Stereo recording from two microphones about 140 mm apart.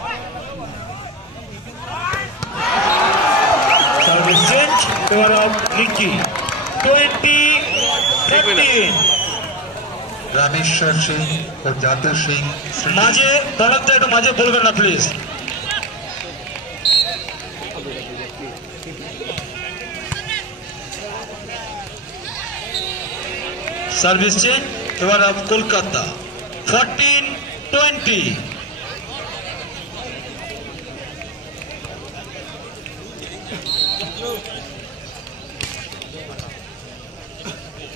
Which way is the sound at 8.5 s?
65° left (ahead or behind).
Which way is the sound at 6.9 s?
70° left (ahead or behind).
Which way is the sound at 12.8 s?
50° left (ahead or behind).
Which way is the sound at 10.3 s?
55° left (ahead or behind).